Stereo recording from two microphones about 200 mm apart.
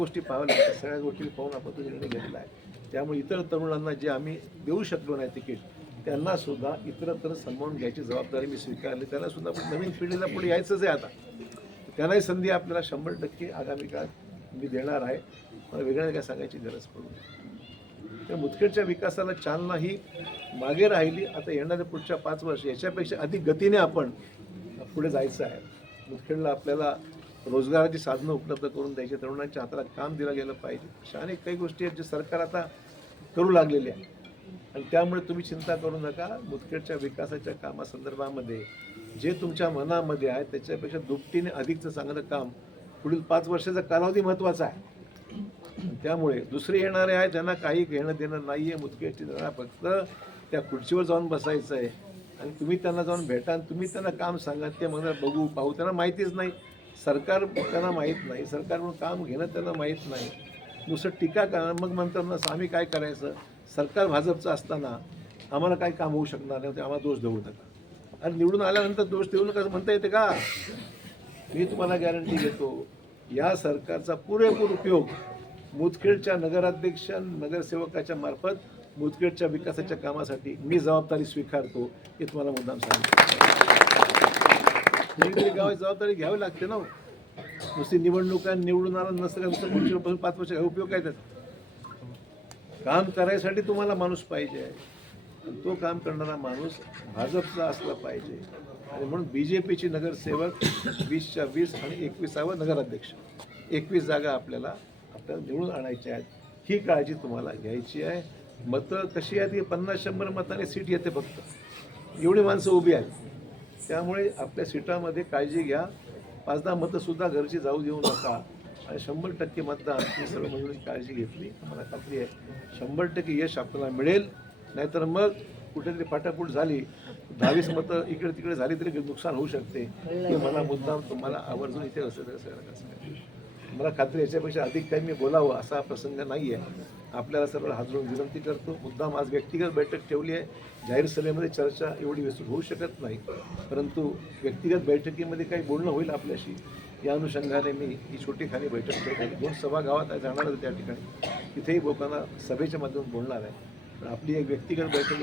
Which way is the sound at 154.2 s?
5° left (ahead or behind).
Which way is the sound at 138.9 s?
5° left (ahead or behind).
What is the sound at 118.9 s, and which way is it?
Speech, 10° left (ahead or behind).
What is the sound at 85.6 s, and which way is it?
A man's voice, 5° left (ahead or behind).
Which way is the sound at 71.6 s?
5° left (ahead or behind).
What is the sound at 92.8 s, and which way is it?
A man's voice, 5° left (ahead or behind).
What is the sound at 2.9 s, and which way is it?
A man's voice, 5° left (ahead or behind).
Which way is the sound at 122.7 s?
5° left (ahead or behind).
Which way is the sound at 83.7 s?
45° left (ahead or behind).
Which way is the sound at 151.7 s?
5° left (ahead or behind).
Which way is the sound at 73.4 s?
5° left (ahead or behind).